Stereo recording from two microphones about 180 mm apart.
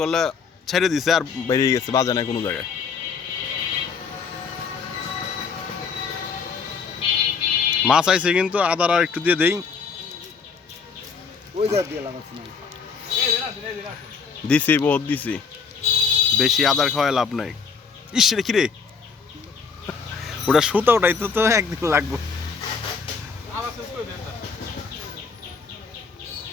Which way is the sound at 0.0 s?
Centre (ahead or behind).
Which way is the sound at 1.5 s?
15° left (ahead or behind).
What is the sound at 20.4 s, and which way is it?
Speech, 5° right (ahead or behind).